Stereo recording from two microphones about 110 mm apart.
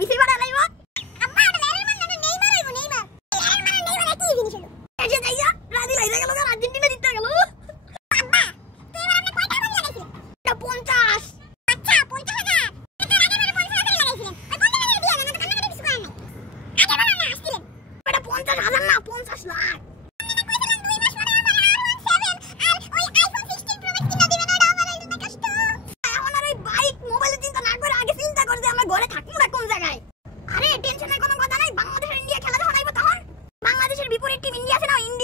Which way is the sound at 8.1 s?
10° left (ahead or behind).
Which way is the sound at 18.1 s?
15° left (ahead or behind).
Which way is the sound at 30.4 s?
30° left (ahead or behind).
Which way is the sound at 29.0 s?
20° left (ahead or behind).